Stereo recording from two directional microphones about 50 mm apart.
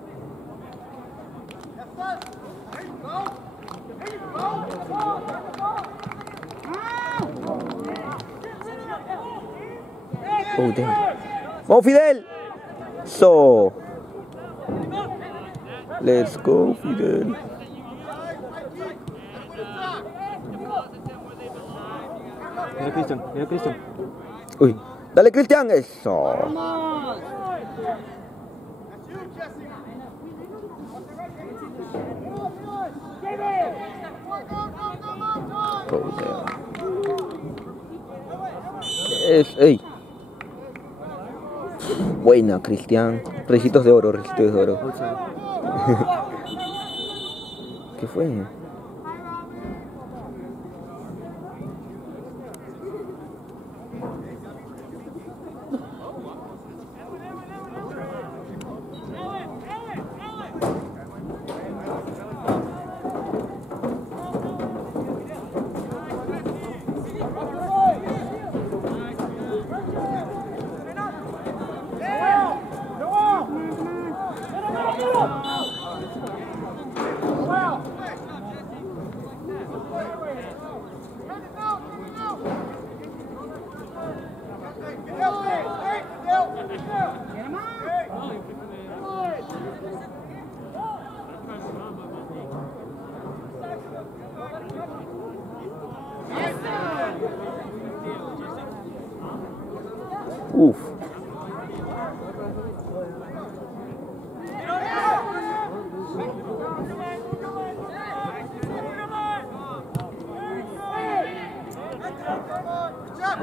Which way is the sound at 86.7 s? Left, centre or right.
Centre.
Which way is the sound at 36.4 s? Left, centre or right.
Centre.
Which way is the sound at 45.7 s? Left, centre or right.
Centre.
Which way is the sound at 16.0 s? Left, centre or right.
Centre.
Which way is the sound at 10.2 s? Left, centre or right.
Centre.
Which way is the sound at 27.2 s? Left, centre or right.
Centre.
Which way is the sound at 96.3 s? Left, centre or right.
Centre.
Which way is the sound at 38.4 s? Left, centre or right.
Centre.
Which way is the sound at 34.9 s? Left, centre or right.
Centre.